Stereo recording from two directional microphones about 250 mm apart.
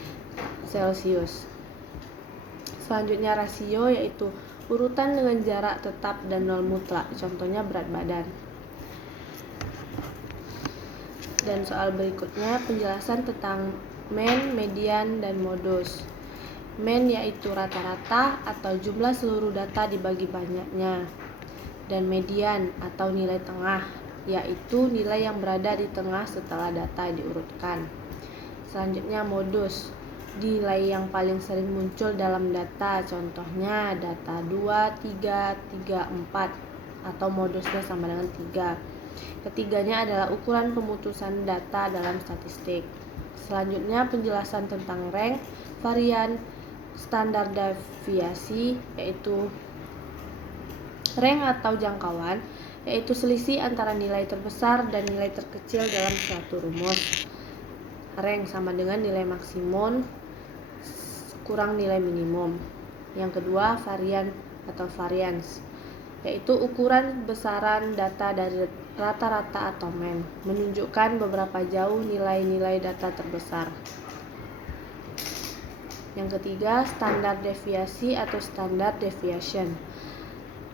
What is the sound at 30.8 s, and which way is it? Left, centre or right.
A woman's voice, centre.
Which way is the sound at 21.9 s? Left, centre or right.
Centre.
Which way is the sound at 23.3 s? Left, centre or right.
Centre.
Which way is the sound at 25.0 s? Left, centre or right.
Centre.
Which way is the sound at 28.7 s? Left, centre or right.
Centre.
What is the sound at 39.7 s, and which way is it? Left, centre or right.
A woman's voice, centre.